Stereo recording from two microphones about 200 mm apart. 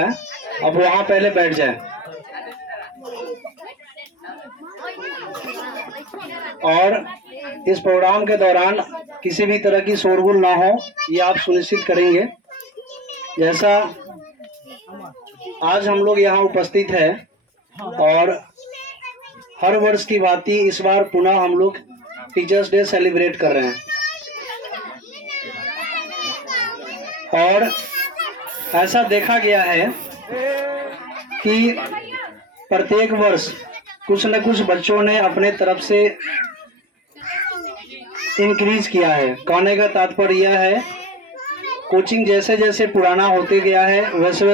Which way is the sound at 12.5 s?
35° left (ahead or behind).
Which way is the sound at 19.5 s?
40° right (ahead or behind).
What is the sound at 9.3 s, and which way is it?
Speech, 40° right (ahead or behind).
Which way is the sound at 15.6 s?
45° right (ahead or behind).